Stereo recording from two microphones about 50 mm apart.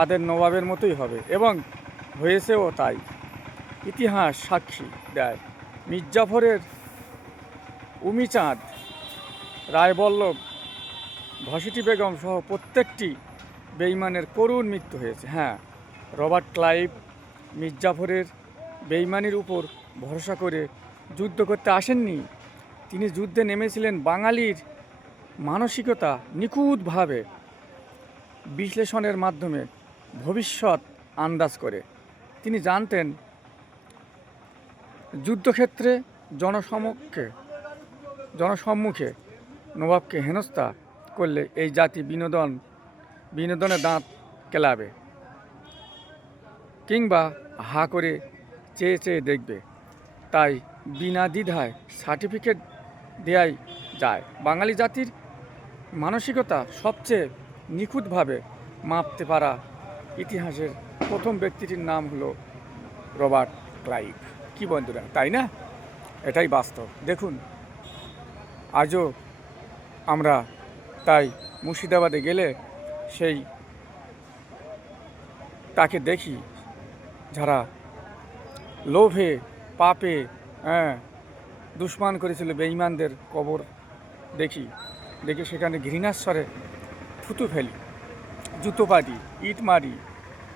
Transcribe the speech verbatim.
তাদের নবাবের মতোই হবে এবং হয়েছেও তাই। ইতিহাস সাক্ষী দেয়। মির্জাফরের উমিচাঁদ, রায়বল্লভ, ঘসেটি বেগম সহ প্রত্যেকটি বেঈমানের করুণ মৃত্যু হয়েছে। হ্যাঁ, রবার্ট ক্লাইভ মির্জাফরের বেঈমানির উপর ভরসা করে যুদ্ধ করতে আসেননি। তিনি যুদ্ধে নেমেছিলেন বাঙালির মানসিকতা নিখুঁতভাবে বিশ্লেষণের মাধ্যমে ভবিষ্যৎ আন্দাজ করে। তিনি জানতেন যুদ্ধক্ষেত্রে জনসমক্ষে জনসম্মুখে নবাবকে হেনস্থা করলে এই জাতি বিনোদন বিনোদনে দাঁত কেলাবে কিংবা হা করে চেয়ে চেয়ে দেখবে। তাই বিনা দ্বিধায় সার্টিফিকেট দেয়াই যায়। বাঙালি জাতির মানসিকতা সবচেয়ে নিখুঁতভাবে মাপতে পারা ইতিহাসের প্রথম ব্যক্তিটির নাম হলো রবার্ট ক্লাইভ। কি বন্ধুরা, তাই না? এটাই বাস্তব। দেখুন, আজও আমরা তাই মুর্শিদাবাদে গেলে সেই তাকে দেখি যারা লোভে পাপে হ্যাঁ দুশ্মন করেছিল, বেঈমানদের কবর দেখি, দেখে সেখানে ঘৃণাস্বরে থুতু ফেলি, জুতো পাটি, ইট মারি,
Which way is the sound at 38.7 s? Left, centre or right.
Centre.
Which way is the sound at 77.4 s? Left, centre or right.
Centre.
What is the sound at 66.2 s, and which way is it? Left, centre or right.
A man's voice, centre.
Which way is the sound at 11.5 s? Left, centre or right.
Centre.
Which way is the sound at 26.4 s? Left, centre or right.
Left.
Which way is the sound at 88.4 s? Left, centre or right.
Left.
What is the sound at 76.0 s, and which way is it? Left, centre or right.
A man's voice, left.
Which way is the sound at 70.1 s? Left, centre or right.
Centre.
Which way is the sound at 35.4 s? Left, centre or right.
Centre.